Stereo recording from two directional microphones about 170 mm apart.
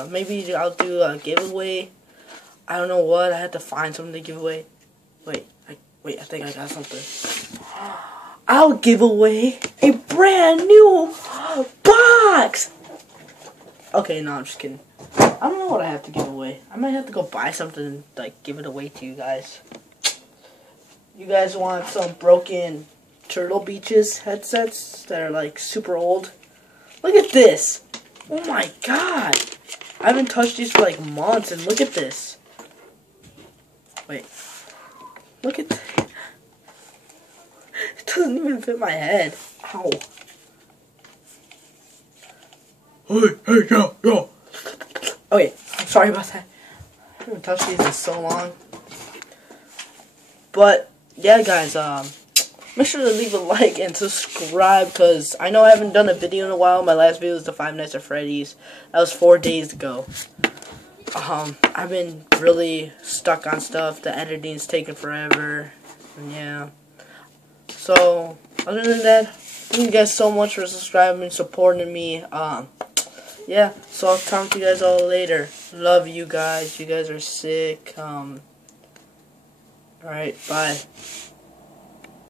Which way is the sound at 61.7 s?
5° right (ahead or behind).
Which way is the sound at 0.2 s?
Centre (ahead or behind).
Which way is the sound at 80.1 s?
5° right (ahead or behind).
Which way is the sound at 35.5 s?
10° right (ahead or behind).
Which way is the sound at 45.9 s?
15° right (ahead or behind).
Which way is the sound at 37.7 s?
10° right (ahead or behind).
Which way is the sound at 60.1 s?
25° left (ahead or behind).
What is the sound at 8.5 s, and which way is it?
Speech, 15° right (ahead or behind).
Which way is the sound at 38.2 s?
5° right (ahead or behind).